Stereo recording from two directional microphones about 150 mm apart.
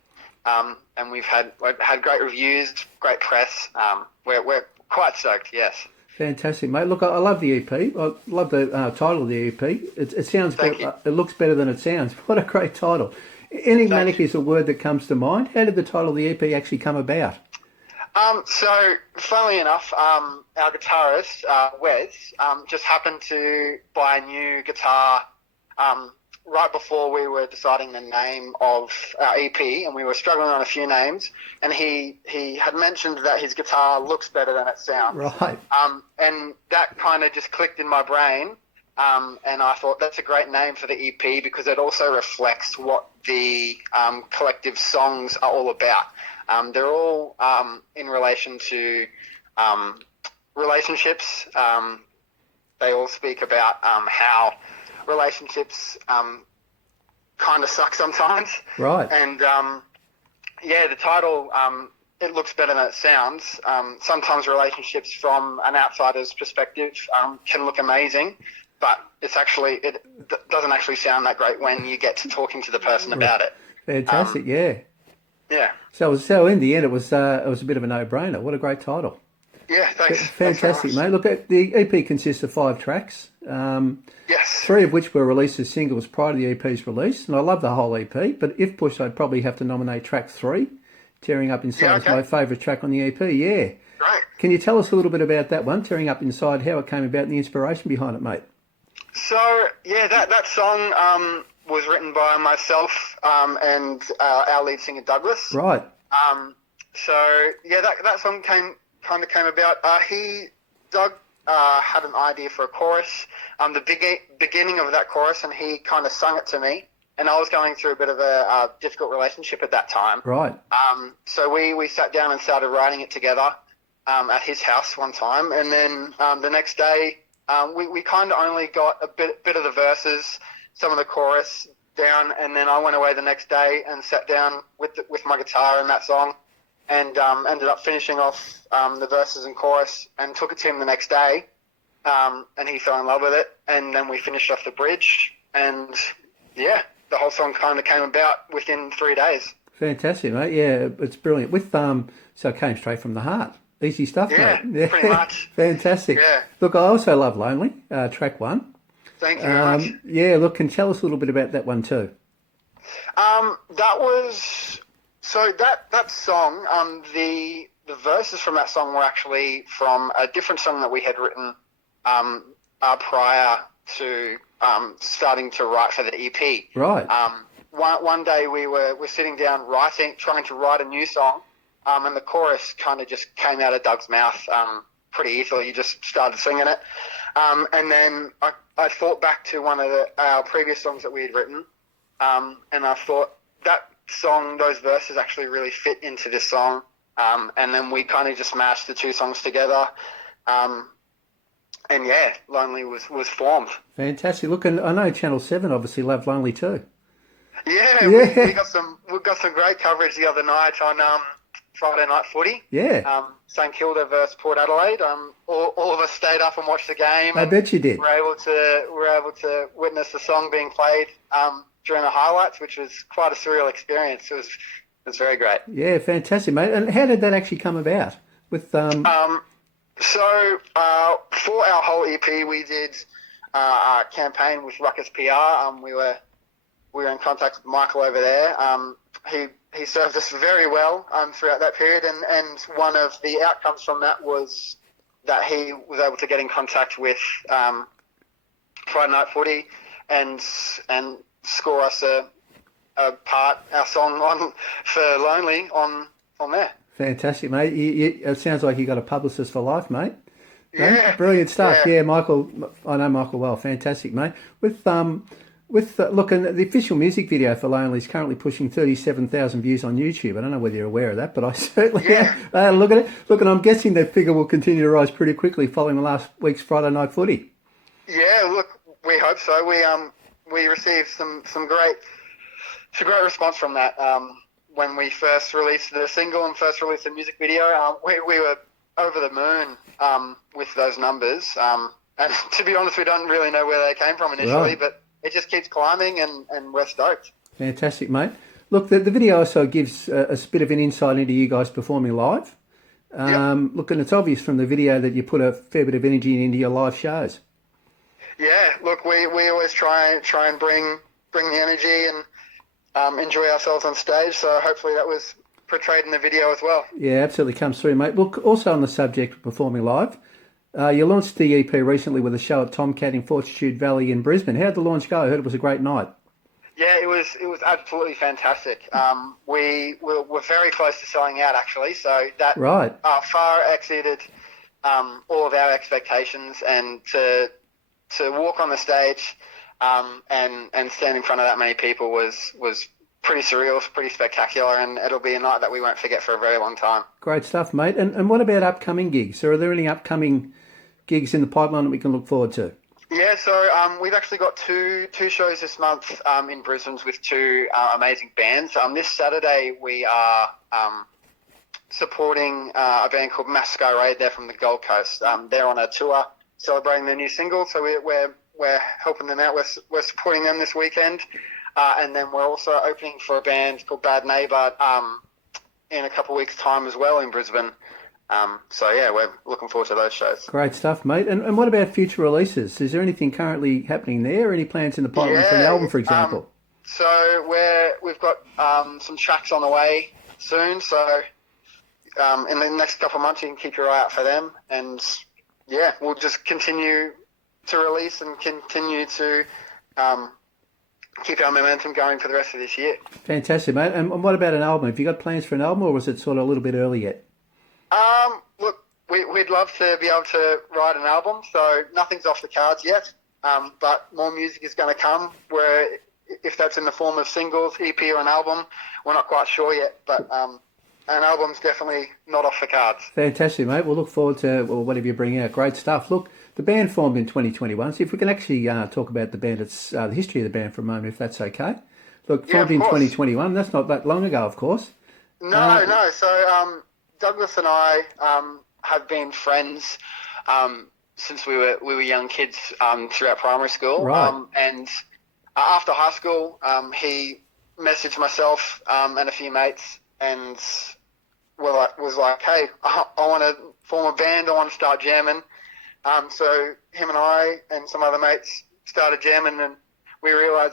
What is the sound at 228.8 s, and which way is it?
Speech, 50° left (ahead or behind).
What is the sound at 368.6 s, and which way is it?
Speech, 55° left (ahead or behind).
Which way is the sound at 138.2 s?
50° left (ahead or behind).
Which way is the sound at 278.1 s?
55° left (ahead or behind).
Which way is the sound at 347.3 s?
15° left (ahead or behind).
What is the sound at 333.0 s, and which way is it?
Speech, 50° left (ahead or behind).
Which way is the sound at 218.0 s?
50° left (ahead or behind).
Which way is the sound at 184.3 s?
50° left (ahead or behind).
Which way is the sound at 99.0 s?
50° left (ahead or behind).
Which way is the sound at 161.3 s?
15° left (ahead or behind).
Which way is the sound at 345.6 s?
50° left (ahead or behind).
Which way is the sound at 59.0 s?
50° left (ahead or behind).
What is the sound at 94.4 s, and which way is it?
Speech, 15° left (ahead or behind).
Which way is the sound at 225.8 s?
15° left (ahead or behind).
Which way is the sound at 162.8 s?
50° left (ahead or behind).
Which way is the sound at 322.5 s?
15° left (ahead or behind).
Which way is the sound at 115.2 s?
50° left (ahead or behind).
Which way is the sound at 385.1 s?
55° left (ahead or behind).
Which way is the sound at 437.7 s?
50° left (ahead or behind).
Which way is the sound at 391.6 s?
50° left (ahead or behind).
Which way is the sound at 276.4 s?
20° left (ahead or behind).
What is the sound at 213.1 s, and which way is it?
Speech, 50° left (ahead or behind).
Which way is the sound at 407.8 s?
50° left (ahead or behind).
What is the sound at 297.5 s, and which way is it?
Speech, 20° left (ahead or behind).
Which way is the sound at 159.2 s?
50° left (ahead or behind).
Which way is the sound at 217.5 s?
15° left (ahead or behind).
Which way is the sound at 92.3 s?
15° left (ahead or behind).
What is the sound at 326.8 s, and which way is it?
Speech, 50° left (ahead or behind).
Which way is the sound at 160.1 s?
15° left (ahead or behind).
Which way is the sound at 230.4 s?
50° left (ahead or behind).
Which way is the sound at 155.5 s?
20° left (ahead or behind).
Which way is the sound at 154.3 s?
50° left (ahead or behind).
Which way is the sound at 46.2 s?
50° left (ahead or behind).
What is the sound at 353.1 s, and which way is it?
Speech, 50° left (ahead or behind).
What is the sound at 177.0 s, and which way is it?
Speech, 50° left (ahead or behind).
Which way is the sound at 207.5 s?
50° left (ahead or behind).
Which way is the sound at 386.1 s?
50° left (ahead or behind).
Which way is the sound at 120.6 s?
50° left (ahead or behind).